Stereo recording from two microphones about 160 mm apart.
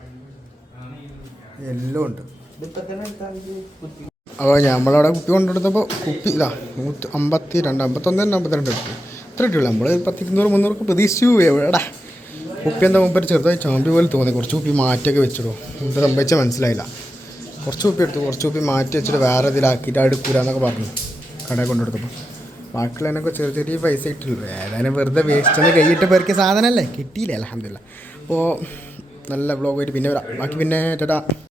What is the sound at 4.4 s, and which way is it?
A man's voice, 15° left (ahead or behind).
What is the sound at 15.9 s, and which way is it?
Speech, 15° left (ahead or behind).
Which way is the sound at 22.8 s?
20° left (ahead or behind).